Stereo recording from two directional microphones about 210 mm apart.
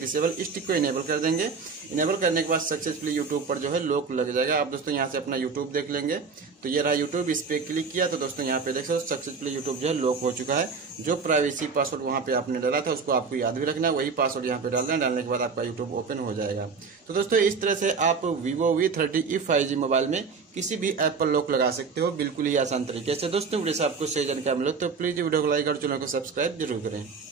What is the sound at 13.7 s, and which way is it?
A man's voice, 45° right (ahead or behind).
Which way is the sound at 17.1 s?
40° right (ahead or behind).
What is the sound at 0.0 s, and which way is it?
A man's voice, 40° right (ahead or behind).